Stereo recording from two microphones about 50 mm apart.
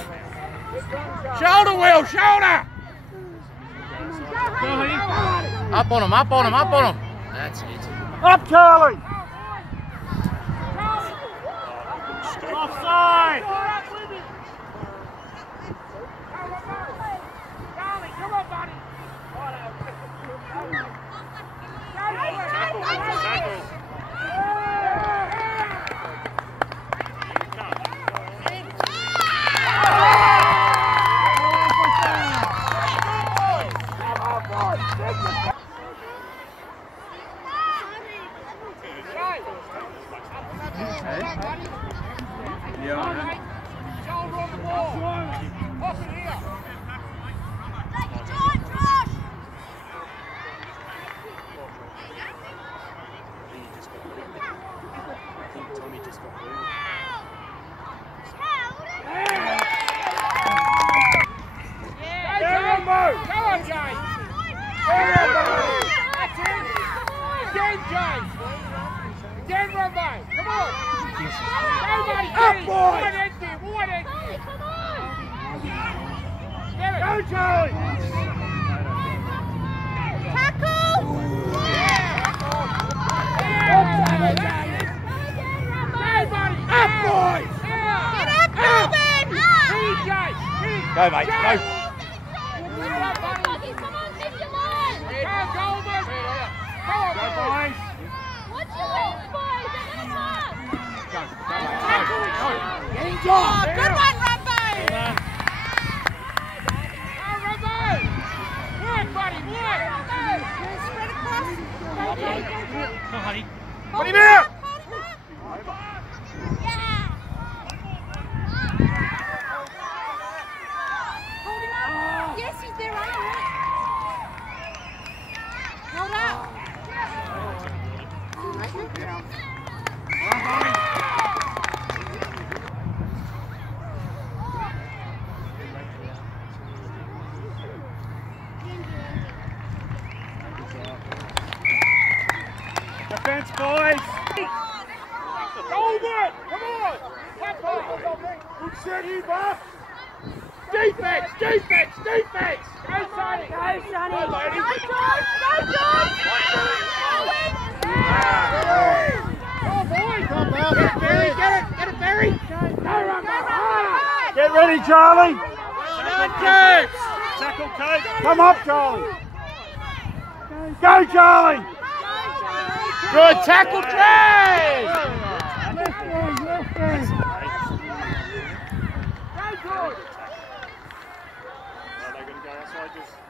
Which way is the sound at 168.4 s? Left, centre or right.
Centre.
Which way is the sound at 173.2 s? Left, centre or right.
Centre.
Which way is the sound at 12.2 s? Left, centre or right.
Centre.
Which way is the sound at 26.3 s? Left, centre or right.
Right.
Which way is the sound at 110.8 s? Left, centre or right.
Centre.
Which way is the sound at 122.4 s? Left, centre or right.
Centre.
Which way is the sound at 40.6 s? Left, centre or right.
Centre.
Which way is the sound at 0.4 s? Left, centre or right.
Centre.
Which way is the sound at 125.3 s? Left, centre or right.
Centre.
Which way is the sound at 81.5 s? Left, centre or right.
Centre.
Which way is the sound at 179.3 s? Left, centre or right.
Centre.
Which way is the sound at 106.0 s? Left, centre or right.
Left.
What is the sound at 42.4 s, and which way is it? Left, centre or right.
Run, centre.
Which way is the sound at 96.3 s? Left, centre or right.
Centre.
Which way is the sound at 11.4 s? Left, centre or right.
Centre.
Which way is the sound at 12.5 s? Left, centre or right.
Right.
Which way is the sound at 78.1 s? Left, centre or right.
Centre.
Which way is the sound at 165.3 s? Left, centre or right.
Centre.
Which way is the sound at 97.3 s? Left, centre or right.
Centre.